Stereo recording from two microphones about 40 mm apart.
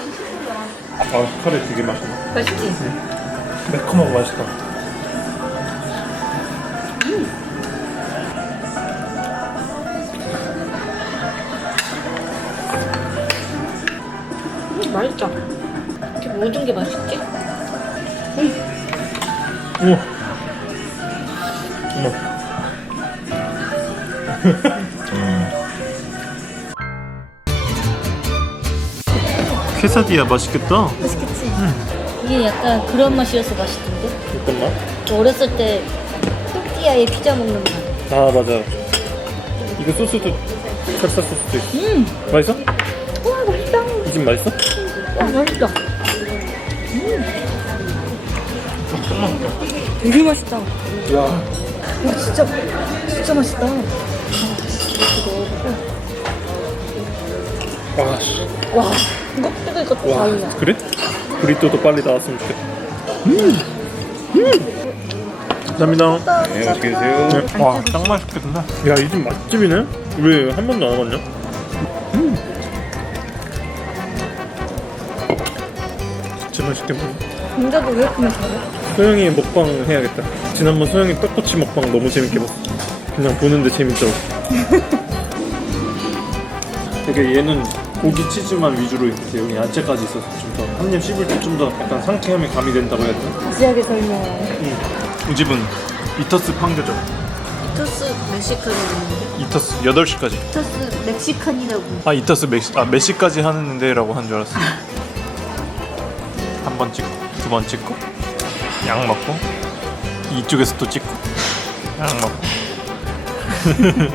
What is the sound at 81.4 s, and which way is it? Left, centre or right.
Speech, right.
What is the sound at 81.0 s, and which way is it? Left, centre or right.
Speech, centre.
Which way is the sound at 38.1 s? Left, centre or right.
Left.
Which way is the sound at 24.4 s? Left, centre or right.
Left.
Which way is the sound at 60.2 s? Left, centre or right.
Left.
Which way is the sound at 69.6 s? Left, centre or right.
Right.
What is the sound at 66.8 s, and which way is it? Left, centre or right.
Speech, right.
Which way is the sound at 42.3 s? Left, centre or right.
Left.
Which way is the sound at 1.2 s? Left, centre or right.
Left.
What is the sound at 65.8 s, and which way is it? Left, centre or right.
Speech, left.